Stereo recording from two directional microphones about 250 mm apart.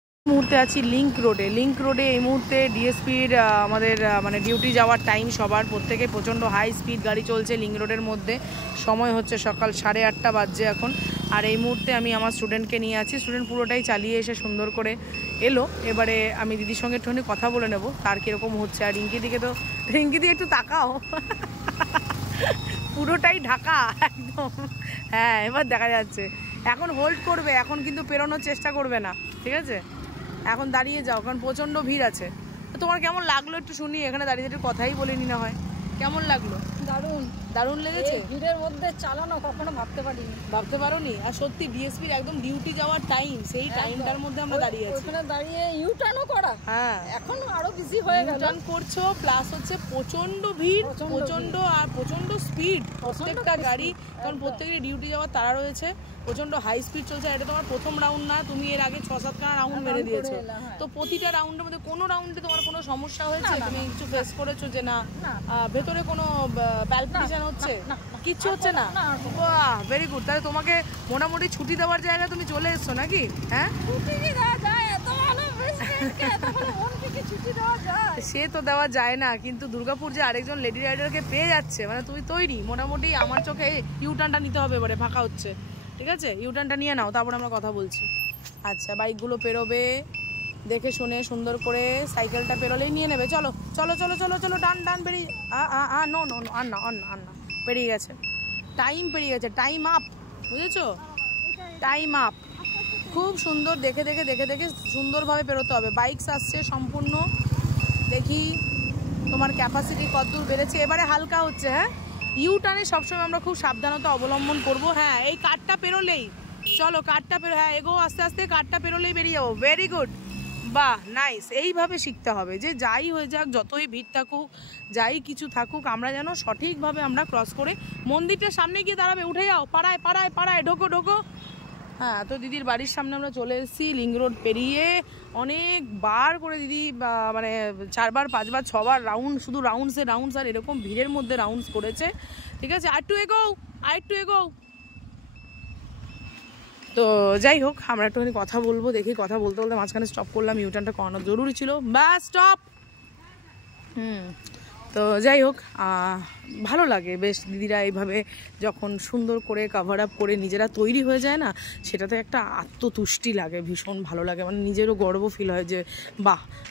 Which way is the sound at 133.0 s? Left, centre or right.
Left.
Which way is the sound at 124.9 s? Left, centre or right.
Centre.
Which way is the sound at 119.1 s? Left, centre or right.
Centre.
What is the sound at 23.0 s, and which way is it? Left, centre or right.
Speech, centre.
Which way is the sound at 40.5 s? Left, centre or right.
Centre.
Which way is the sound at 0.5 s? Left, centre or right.
Centre.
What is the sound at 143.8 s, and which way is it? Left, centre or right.
Speech, left.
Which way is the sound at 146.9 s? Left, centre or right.
Centre.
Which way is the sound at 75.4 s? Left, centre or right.
Centre.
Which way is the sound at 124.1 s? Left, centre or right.
Left.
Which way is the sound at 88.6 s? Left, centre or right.
Centre.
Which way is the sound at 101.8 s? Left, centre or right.
Centre.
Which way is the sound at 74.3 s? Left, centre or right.
Left.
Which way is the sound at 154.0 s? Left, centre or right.
Left.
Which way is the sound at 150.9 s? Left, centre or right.
Left.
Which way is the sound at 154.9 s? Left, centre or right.
Centre.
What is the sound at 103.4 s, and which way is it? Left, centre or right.
Speech, centre.